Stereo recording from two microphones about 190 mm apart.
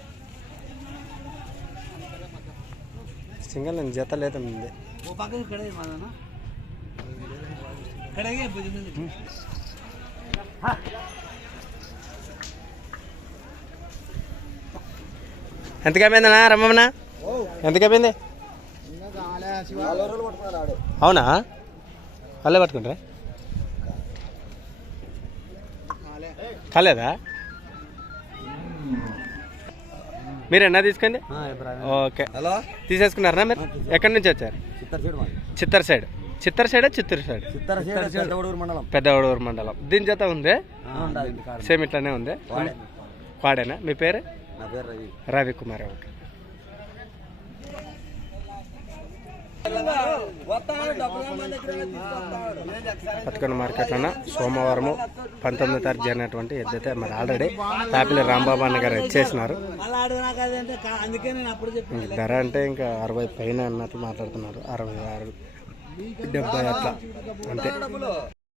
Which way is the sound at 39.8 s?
20° right (ahead or behind).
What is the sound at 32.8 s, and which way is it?
A man's voice, centre (ahead or behind).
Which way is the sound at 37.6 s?
25° right (ahead or behind).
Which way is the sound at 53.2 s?
5° right (ahead or behind).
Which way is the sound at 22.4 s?
Centre (ahead or behind).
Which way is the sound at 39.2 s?
Centre (ahead or behind).